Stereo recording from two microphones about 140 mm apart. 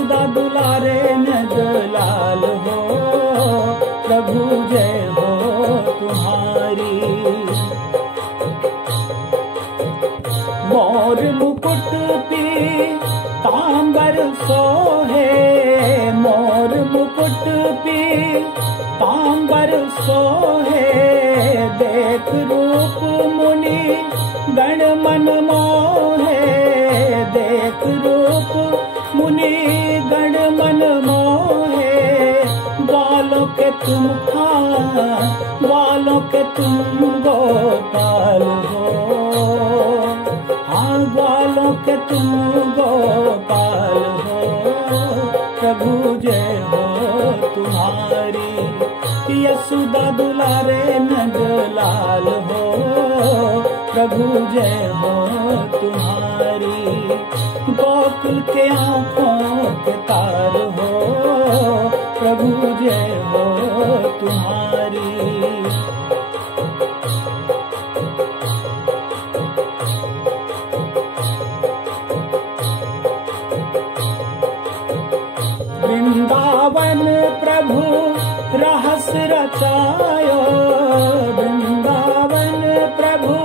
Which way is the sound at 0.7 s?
45° right (ahead or behind).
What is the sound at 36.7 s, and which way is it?
Music, 30° right (ahead or behind).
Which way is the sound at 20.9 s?
45° right (ahead or behind).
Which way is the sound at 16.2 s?
35° right (ahead or behind).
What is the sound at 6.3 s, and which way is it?
Music, 50° right (ahead or behind).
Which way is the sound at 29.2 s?
45° right (ahead or behind).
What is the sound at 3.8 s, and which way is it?
Music, 30° right (ahead or behind).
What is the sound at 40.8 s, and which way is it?
Music, 45° right (ahead or behind).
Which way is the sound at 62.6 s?
35° right (ahead or behind).